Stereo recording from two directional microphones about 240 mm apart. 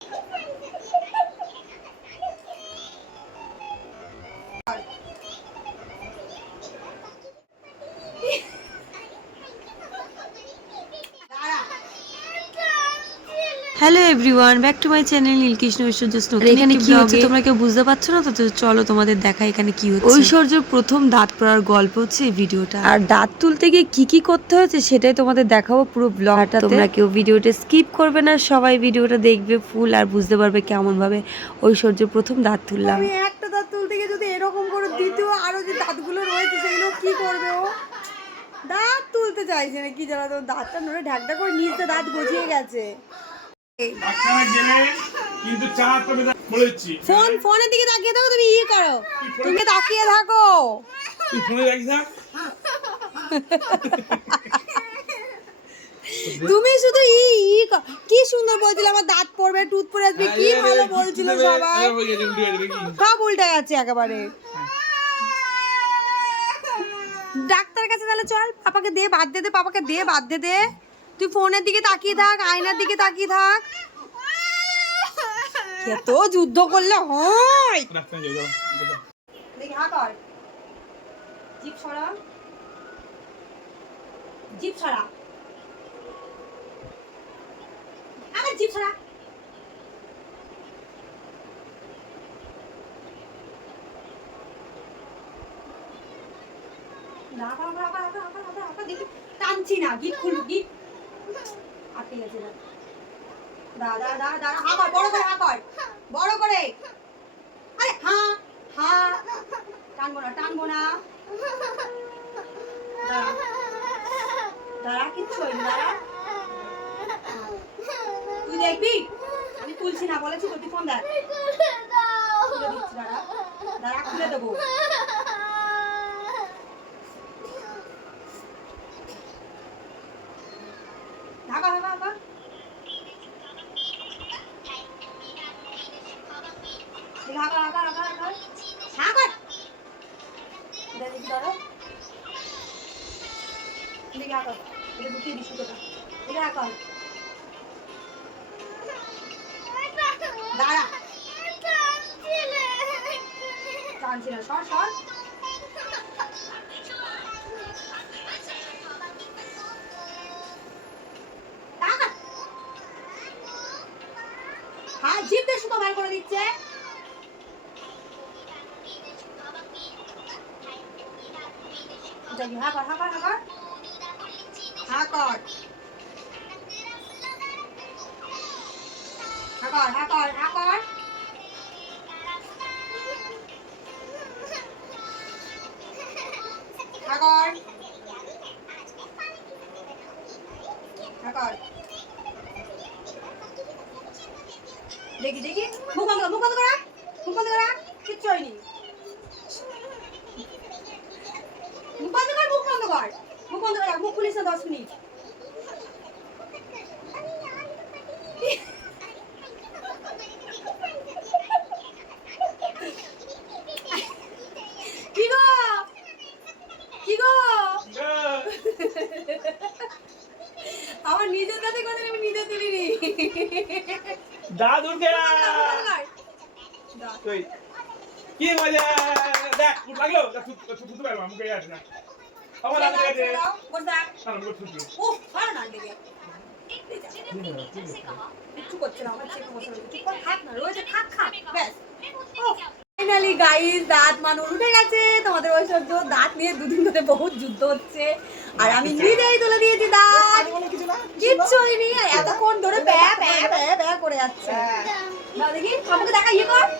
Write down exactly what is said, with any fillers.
Hello everyone, back to my channel Nilkrishna ঐশ্বর্য স্নোক। এখানে কি হচ্ছে তোমরা কেউ বুঝতে পারছো না তো? চলো তোমাদের দেখা এখানে কি হচ্ছে। ঐশ্বর্যর প্রথম দাঁত পড়ার গল্প হচ্ছে এই ভিডিওটা, আর দাঁত তুলতে গিয়ে কি কি করতে হয়েছে সেটাই তোমাদের দেখাবো পুরো ব্লগটা। তোমরা কেউ ভিডিওটা স্কিপ করবে না, সবাই ভিডিওটা দেখবে ফুল, আর বুঝতে পারবে কেমন ভাবে ঐশ্বর্যর প্রথম দাঁত তুললাম। আমি একটা দাঁত তুলতে গিয়ে যদি এরকম করে দ্বিতীয় আরো যে দাঁতগুলো রয়েছে সেগুলো কি করবে ও? দাঁত তুলতে চাইছে না কি জানো, তো দাঁতটা নড়ে ঢাকটা করে নিচে দাঁত গজিয়ে গেছে। ফোন ফোনের দিকে তাকিয়ে থাকো, তুমি ই করো, তুমি তাকিয়ে থাকো। তুমি শুধু ই ই কি সুন্দর বলছিলে আমার দাঁত পড়বে, টুথ পড়ে আসবে, কি ভালো বলছিল সবাই, সব উল্টে গেছে একেবারে। ডাক্তারের কাছে তাহলে চল, পাপাকে দে বাদ দে দে, পাপাকে দে বাদ দে দে। তুই ফোনের দিকে তাকিয়ে থাক, আয়নার দিকে তাকিয়ে থাক। এত যুদ্ধ করলে হয়? দেখি হা কর, জিভ ছড়া, জিভ ছড়া, আরে জিভ ছড়া। না বাবা বাবা বাবা বাবা বাবা দেখি টানছি না, গিট খুল, গিট আটকে গেছে না। দাদা দাদা দাদা হা কর, বড় করে হা কর, বড় করে। আরে হ্যাঁ হ্যাঁ, টানবো না টানবো না, দাঁড়া কিচ্ছু হয়নি, দাঁড়া। তুই দেখবি আমি তুলছি না বলেছি তো, তুই ফোন দেখ, খুলে দিচ্ছি, দাঁড়া দাঁড়া খুলে দেবো। ঢাকা ঢাকা ঢাকা। ঢাকা ঢাকা ঢাকা ঢাকা। হ্যাঁ কর। এটা দেখি দাঁড়া। দেখি আকা। এটা ঢুকিয়ে দিস তোটা। এটা আকা। দাঁড়া। টানছি না, সর সর। হ্যাঁ জিভ দিয়ে সুতো বার করে দিচ্ছে। দেখি হ্যাঁ কর হ্যাঁ কর হ্যাঁ কর হ্যাঁ কর হ্যাঁ কর হ্যাঁ কর হ্যাঁ কর। হ্যাঁ কর হ্যাঁ কর। দেখি দেখি মুখ বন্ধ মুখ বন্ধ করা, মুখ বন্ধ করা, কিচ্ছু হয়নি। মুখ বন্ধ কর, মুখ বন্ধ কর, মুখ বন্ধ কর, মুখ খুলিস না দশ মিনিট। কি গো কি গো আমার নিজের দাঁতে কথা আমি নিজে তুলিনি। দাঁত উঠে কি মজা, দেখ লাগলো থুতু পারবো আমি পেয়ে আসি না আমার দাঁত গেছে বসা না মুখ থুতু ও আর না দেখে কিছু করছে না আমার চেক বসা ঠিক করে খাক না রোজ খাক খাক ব্যাস। ও ফাইনালি গাইস দাঁত মানুষ উঠে গেছে। তোমাদের ঐশ্বর্য দাঁত নিয়ে দুদিন ধরে বহুত যুদ্ধ হচ্ছে, আর আমি নিজেই তুলে দিয়েছি দাঁত, কিচ্ছু হয়নি। এতক্ষণ ধরে ব্যা ব্যা ব্যা ব্যা করে যাচ্ছে। দেখি আমাকে দেখা ইয়ে কর।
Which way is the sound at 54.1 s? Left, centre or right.
Centre.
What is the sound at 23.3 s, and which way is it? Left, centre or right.
Speech, centre.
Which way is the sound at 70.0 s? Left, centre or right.
Centre.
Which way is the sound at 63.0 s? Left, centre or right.
Centre.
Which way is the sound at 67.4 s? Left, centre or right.
Centre.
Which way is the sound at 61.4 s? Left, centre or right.
Left.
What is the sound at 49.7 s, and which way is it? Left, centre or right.
A woman's voice, centre.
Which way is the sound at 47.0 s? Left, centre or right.
Left.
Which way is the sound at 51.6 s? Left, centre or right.
Left.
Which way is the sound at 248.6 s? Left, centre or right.
Centre.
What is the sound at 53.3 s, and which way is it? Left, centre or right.
A woman's voice, centre.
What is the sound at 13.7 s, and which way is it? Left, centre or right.
Speech, centre.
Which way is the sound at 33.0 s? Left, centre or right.
Centre.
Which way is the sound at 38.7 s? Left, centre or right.
Centre.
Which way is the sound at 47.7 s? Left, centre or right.
Left.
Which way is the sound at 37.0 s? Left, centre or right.
Centre.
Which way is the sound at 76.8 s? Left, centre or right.
Centre.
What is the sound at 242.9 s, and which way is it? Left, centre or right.
Speech, centre.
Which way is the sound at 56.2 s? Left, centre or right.
Centre.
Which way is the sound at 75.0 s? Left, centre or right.
Centre.